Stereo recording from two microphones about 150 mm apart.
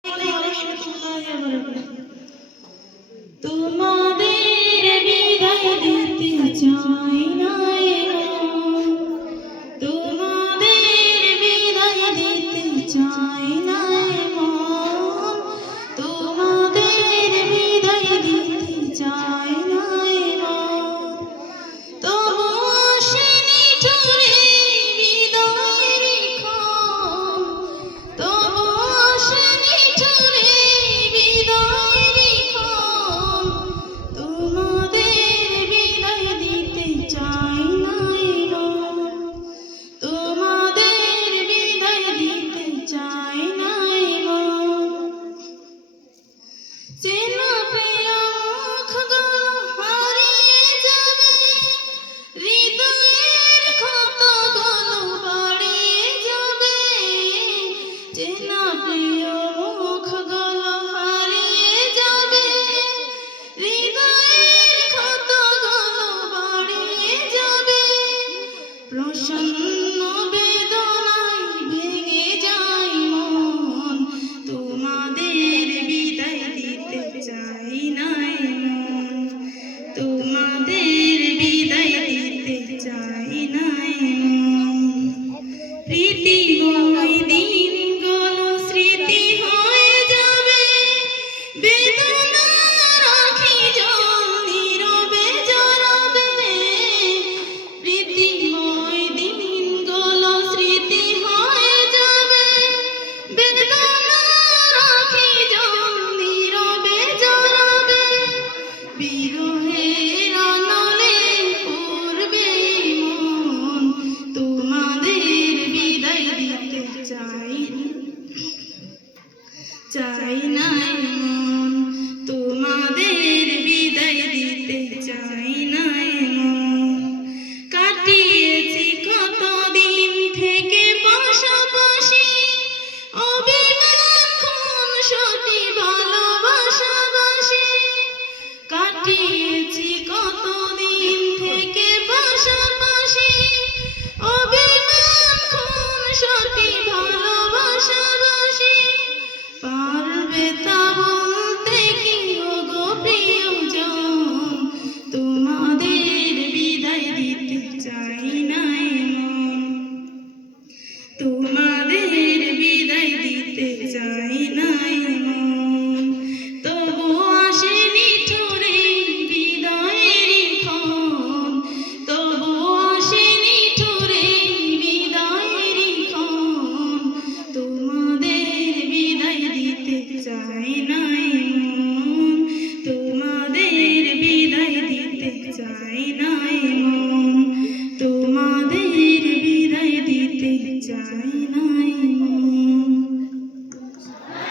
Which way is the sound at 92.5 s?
55° right (ahead or behind).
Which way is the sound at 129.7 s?
70° right (ahead or behind).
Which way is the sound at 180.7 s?
60° right (ahead or behind).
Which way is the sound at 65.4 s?
30° right (ahead or behind).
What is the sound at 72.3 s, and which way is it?
Child singing, 30° right (ahead or behind).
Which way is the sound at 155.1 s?
30° right (ahead or behind).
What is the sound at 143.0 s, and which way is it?
Music, 60° right (ahead or behind).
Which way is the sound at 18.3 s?
30° right (ahead or behind).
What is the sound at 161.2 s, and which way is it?
Music, 90° right.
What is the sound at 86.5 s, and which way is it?
Music, 90° right.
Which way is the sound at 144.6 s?
25° right (ahead or behind).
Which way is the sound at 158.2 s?
60° right (ahead or behind).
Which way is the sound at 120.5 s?
30° right (ahead or behind).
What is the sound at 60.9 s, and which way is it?
Child singing, 25° right (ahead or behind).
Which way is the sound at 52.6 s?
30° right (ahead or behind).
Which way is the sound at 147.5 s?
25° right (ahead or behind).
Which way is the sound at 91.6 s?
65° right (ahead or behind).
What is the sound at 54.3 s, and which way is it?
Music, 30° right (ahead or behind).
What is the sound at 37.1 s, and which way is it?
Female singing, 30° right (ahead or behind).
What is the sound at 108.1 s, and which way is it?
Music, 30° right (ahead or behind).